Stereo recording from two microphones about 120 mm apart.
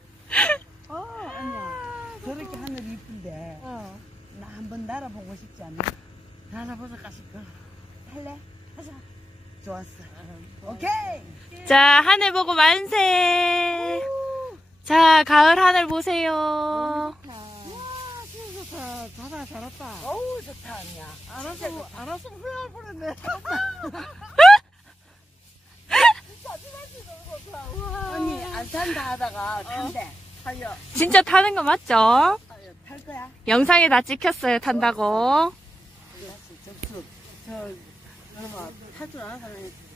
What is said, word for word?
어, 아니야. 저렇게 하늘이 이쁜데. 어. 나 한번 날아보고 싶지 않아? 날아보자, 가실까? 할래? 하자. 좋았어. 어, 오케이! 자, 하늘 보고 만세! 오. 자, 가을 하늘 보세요. 어, 좋다. 와, 진짜 좋다. 자다, 잘했다. 어우, 좋다, 아니야. 알았어, 알았어, 후회할 뻔했네. 언니, 안 탄다 하다가 탄대. 타요. 진짜 타는 거 맞죠? 타요. 탈 거야? 영상에 다 찍혔어요, 탄다고. 저, 저, 저, 타 줄 아는 사람이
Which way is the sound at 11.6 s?
5° left (ahead or behind).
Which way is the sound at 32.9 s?
15° left (ahead or behind).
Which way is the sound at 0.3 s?
10° left (ahead or behind).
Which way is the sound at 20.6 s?
5° left (ahead or behind).